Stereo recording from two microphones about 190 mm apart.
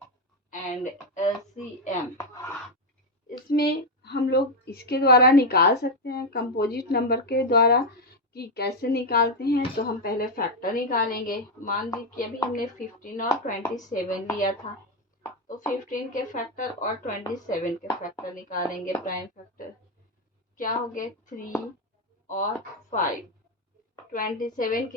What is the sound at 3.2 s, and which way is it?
A woman's voice, 55° left (ahead or behind).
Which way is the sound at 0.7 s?
40° left (ahead or behind).